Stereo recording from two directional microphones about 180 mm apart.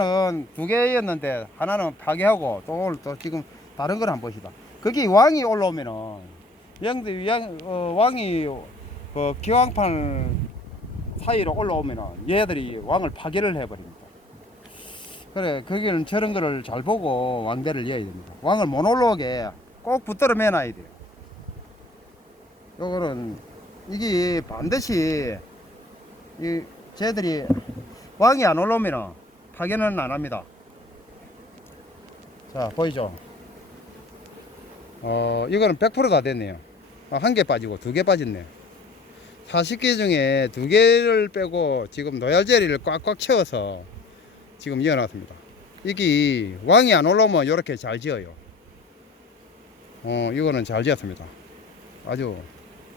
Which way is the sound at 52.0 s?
75° left (ahead or behind).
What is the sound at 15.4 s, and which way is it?
Speech, 25° left (ahead or behind).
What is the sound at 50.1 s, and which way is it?
Speech, 75° left (ahead or behind).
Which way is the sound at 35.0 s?
75° left (ahead or behind).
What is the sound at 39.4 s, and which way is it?
Speech, 75° left (ahead or behind).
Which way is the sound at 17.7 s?
25° left (ahead or behind).